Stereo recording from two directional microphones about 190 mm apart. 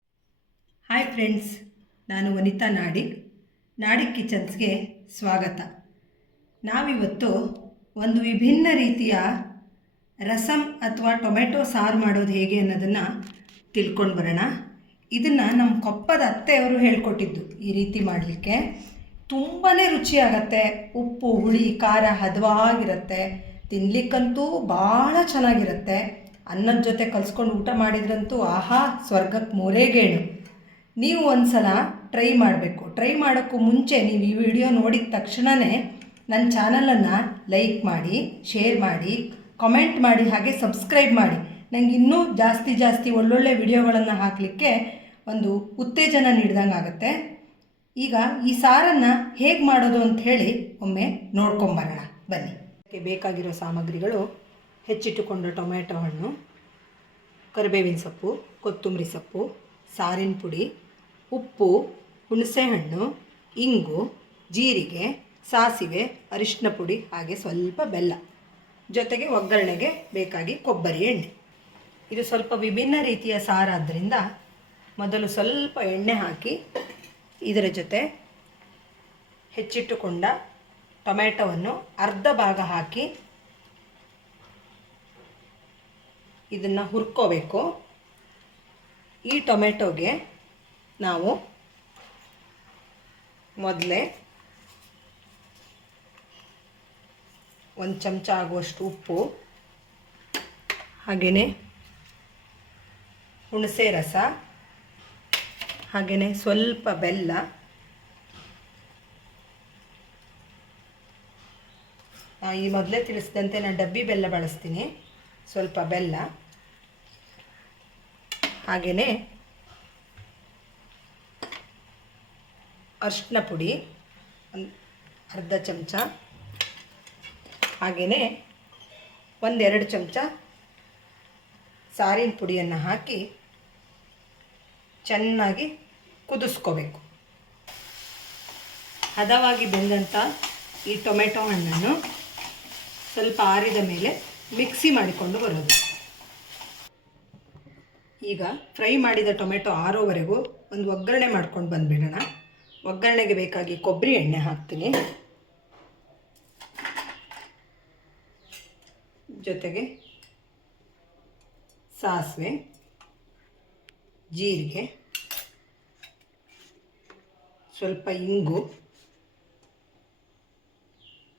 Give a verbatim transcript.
Hi friends, ನಾನು ವನಿತಾ ನಾಡಿಗ್ ನಾಡಿಗ್ ಕಿಚನ್ಸ್ಗೆ ಸ್ವಾಗತ. ನಾವಿವತ್ತು ಒಂದು ವಿಭಿನ್ನ ರೀತಿಯ ರಸಮ್ ಅಥವಾ ಟೊಮೆಟೊ ಸಾರು ಮಾಡೋದು ಹೇಗೆ ಅನ್ನೋದನ್ನು ತಿಳ್ಕೊಂಡು ಬರೋಣ. ಇದನ್ನು ನಮ್ಮ ಕೊಪ್ಪದ ಅತ್ತೆಯವರು ಹೇಳ್ಕೊಟ್ಟಿದ್ದು ಈ ರೀತಿ ಮಾಡಲಿಕ್ಕೆ. ತುಂಬಾ ರುಚಿಯಾಗತ್ತೆ. ಉಪ್ಪು ಹುಳಿ ಖಾರ ಹದವಾಗಿರುತ್ತೆ. ತಿನ್ನಲಿಕ್ಕಂತೂ ಭಾಳ ಚೆನ್ನಾಗಿರುತ್ತೆ. ಅನ್ನದ ಜೊತೆ ಕಲಿಸ್ಕೊಂಡು ಊಟ ಮಾಡಿದ್ರಂತೂ ಆಹಾ, ಸ್ವರ್ಗಕ್ಕೆ ಮೂರೇಗೇಣು. ನೀವು ಒಂದು ಸಲ ಟ್ರೈ ಮಾಡಬೇಕು. ಟ್ರೈ ಮಾಡೋಕ್ಕೂ ಮುಂಚೆ ನೀವು ಈ ವಿಡಿಯೋ ನೋಡಿದ ತಕ್ಷಣವೇ ನನ್ನ ಚಾನಲನ್ನು ಲೈಕ್ ಮಾಡಿ, ಶೇರ್ ಮಾಡಿ, ಕಾಮೆಂಟ್ ಮಾಡಿ, ಹಾಗೆ ಸಬ್ಸ್ಕ್ರೈಬ್ ಮಾಡಿ. ನನಗೆ ಇನ್ನೂ ಜಾಸ್ತಿ ಜಾಸ್ತಿ ಒಳ್ಳೊಳ್ಳೆ ವಿಡಿಯೋಗಳನ್ನು ಹಾಕಲಿಕ್ಕೆ ಒಂದು ಉತ್ತೇಜನ ನೀಡ್ದಂಗೆ ಆಗುತ್ತೆ. ಈಗ ಈ ಸಾರನ್ನು ಹೇಗೆ ಮಾಡೋದು ಅಂತ ಹೇಳಿ ಒಮ್ಮೆ ನೋಡ್ಕೊಂಬರೋಣ ಬನ್ನಿ. ಅದಕ್ಕೆ ಬೇಕಾಗಿರೋ ಸಾಮಗ್ರಿಗಳು: ಹೆಚ್ಚಿಟ್ಟುಕೊಂಡ ಟೊಮೆಟೊ ಹಣ್ಣು, ಕರಿಬೇವಿನ ಸೊಪ್ಪು, ಕೊತ್ತಂಬರಿ ಸೊಪ್ಪು, ಸಾರಿನ ಪುಡಿ, ಉಪ್ಪು, ಹುಣಸೆಹಣ್ಣು, ಇಂಗು, ಜೀರಿಗೆ, ಸಾಸಿವೆ, ಅರಿಶಿನ ಪುಡಿ, ಹಾಗೆ ಸ್ವಲ್ಪ ಬೆಲ್ಲ, ಜೊತೆಗೆ ಒಗ್ಗರಣೆಗೆ ಬೇಕಾಗಿ ಕೊಬ್ಬರಿ ಎಣ್ಣೆ. ಇದು ಸ್ವಲ್ಪ ವಿಭಿನ್ನ ರೀತಿಯ ಸಾರಾದ್ದರಿಂದ ಮೊದಲು ಸ್ವಲ್ಪ ಎಣ್ಣೆ ಹಾಕಿ ಇದರ ಜೊತೆ ಹೆಚ್ಚಿಟ್ಟುಕೊಂಡ ಟೊಮೆಟೊವನ್ನು ಅರ್ಧ ಭಾಗ ಹಾಕಿ ಇದನ್ನು ಹುರ್ಕೋಬೇಕು. ಈ ಟೊಮೆಟೊಗೆ ನಾವು ಮೊದಲೇ ಒಂದು ಚಮಚ ಆಗುವಷ್ಟು ಉಪ್ಪು, ಹಾಗೆಯೇ ಹುಣಸೆ ರಸ, ಹಾಗೆಯೇ ಸ್ವಲ್ಪ ಬೆಲ್ಲ, ಈ ಮೊದಲೇ ತಿಳಿಸಿದಂತೆ ನಾನು ಡಬ್ಬಿ ಬೆಲ್ಲ ಬಳಸ್ತೀನಿ. ಸ್ವಲ್ಪ ಬೆಲ್ಲ, ಹಾಗೆಯೇ ಅರಿಶಿನ ಪುಡಿ ಒಂದು ಅರ್ಧ ಚಮಚ, ಹಾಗೆಯೇ ಒಂದೆರಡು ಚಮಚ ಸಾರಿನ ಪುಡಿಯನ್ನು ಹಾಕಿ ಚೆನ್ನಾಗಿ ಕುದಿಸ್ಕೋಬೇಕು. ಹದವಾಗಿ ಬೆಂದಂಥ ಈ ಟೊಮೆಟೊ ಹಣ್ಣನ್ನು ಸ್ವಲ್ಪ ಆರಿದ ಮೇಲೆ ಮಿಕ್ಸಿ ಮಾಡಿಕೊಂಡು ಬರೋದು. ಈಗ ಫ್ರೈ ಮಾಡಿದ ಟೊಮೆಟೊ ಆರೋವರೆಗೂ ಒಂದು ಒಗ್ಗರಣೆ ಮಾಡ್ಕೊಂಡು ಬಂದುಬಿಡೋಣ. ಒಗ್ಗರಣೆಗೆ ಬೇಕಾಗಿ ಕೊಬ್ಬರಿ ಎಣ್ಣೆ ಹಾಕ್ತೀನಿ, ಜೊತೆಗೆ ಸಾಸಿವೆ, ಜೀರಿಗೆ, ಸ್ವಲ್ಪ ಇಂಗು,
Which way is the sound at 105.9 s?
5° right (ahead or behind).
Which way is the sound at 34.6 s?
25° left (ahead or behind).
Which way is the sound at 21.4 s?
25° left (ahead or behind).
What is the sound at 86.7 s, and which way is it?
Speech, 30° left (ahead or behind).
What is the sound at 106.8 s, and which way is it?
A man's voice, 10° left (ahead or behind).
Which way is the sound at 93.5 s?
20° left (ahead or behind).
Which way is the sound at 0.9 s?
40° left (ahead or behind).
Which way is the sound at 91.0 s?
25° left (ahead or behind).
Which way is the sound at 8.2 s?
40° left (ahead or behind).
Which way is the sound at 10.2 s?
45° left (ahead or behind).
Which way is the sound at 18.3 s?
25° left (ahead or behind).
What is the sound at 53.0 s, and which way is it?
Speech, 15° left (ahead or behind).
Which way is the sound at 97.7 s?
35° left (ahead or behind).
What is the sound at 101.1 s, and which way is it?
Speech, 15° right (ahead or behind).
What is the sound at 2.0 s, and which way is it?
A woman's voice, 40° left (ahead or behind).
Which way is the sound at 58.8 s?
10° left (ahead or behind).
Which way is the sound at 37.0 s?
25° left (ahead or behind).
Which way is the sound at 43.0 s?
25° left (ahead or behind).